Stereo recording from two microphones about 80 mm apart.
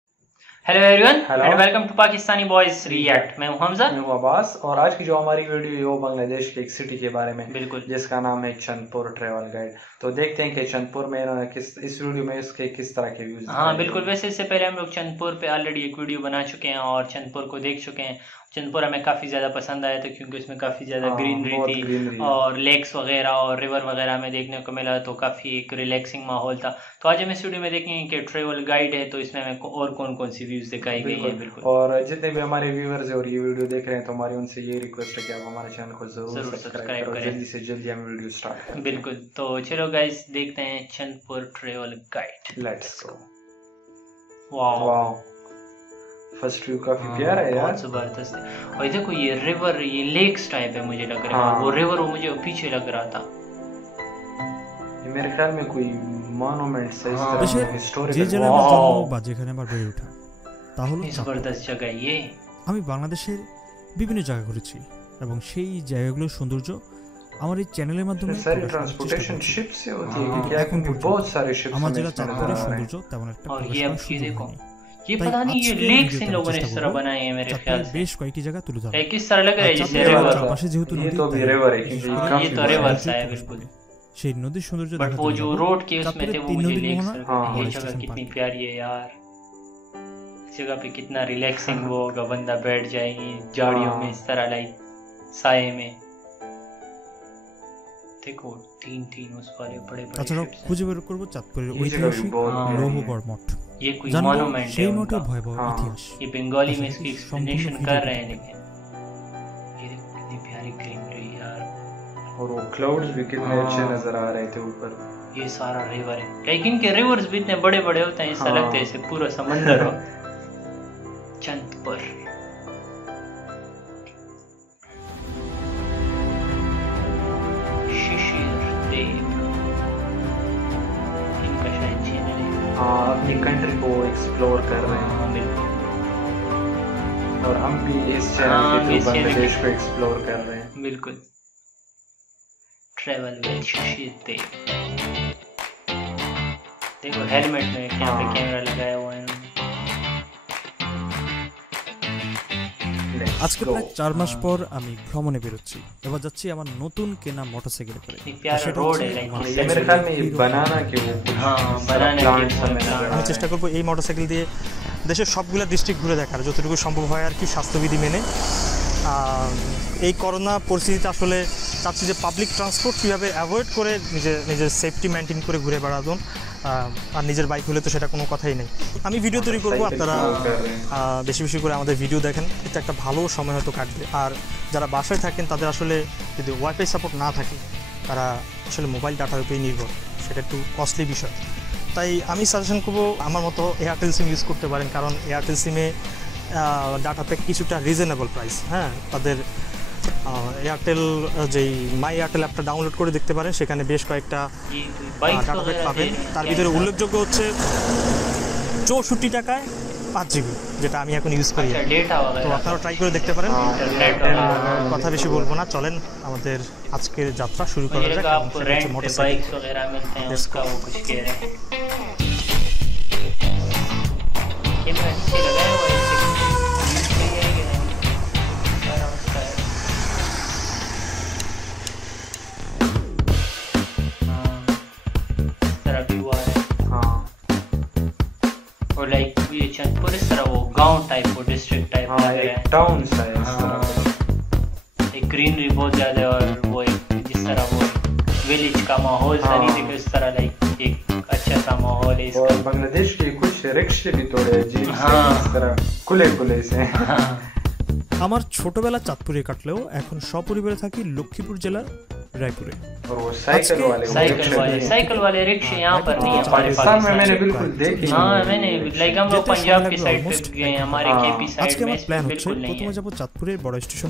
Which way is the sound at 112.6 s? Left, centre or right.
Right.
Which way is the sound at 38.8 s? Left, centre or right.
Left.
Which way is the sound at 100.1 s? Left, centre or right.
Centre.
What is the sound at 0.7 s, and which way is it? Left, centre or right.
A man's voice, left.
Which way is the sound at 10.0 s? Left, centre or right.
Right.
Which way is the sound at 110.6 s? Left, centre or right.
Left.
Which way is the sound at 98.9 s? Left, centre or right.
Left.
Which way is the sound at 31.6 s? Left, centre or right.
Right.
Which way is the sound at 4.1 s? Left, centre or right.
Right.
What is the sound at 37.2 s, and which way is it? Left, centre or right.
Speech, right.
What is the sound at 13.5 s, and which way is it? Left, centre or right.
A man's voice, left.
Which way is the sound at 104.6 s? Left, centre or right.
Centre.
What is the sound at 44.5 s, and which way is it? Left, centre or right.
Speech, left.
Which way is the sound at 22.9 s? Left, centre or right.
Left.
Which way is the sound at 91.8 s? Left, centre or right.
Left.